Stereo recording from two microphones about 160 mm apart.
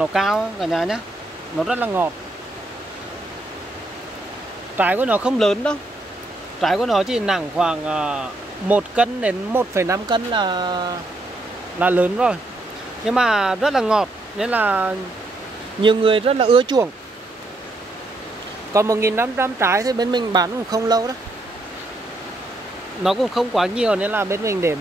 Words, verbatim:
Nó cao cả nhà nhá, nó rất là ngọt. Trái của nó không lớn đâu, trái của nó chỉ nặng khoảng một cân đến một phẩy năm cân là là lớn rồi, nhưng mà rất là ngọt nên là nhiều người rất là ưa chuộng. Còn một nghìn năm trăm trái thì bên mình bán cũng không lâu đó, nó cũng không quá nhiều nên là bên mình để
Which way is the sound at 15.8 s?
30° right (ahead or behind).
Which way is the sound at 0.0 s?
Centre (ahead or behind).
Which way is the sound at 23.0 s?
Centre (ahead or behind).